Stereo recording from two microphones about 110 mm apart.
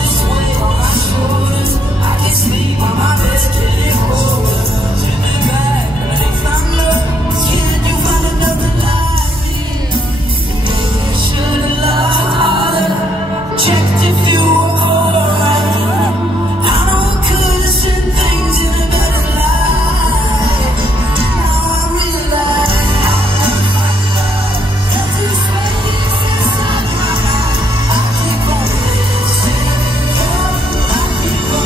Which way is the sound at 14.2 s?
45° right (ahead or behind).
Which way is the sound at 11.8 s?
50° right (ahead or behind).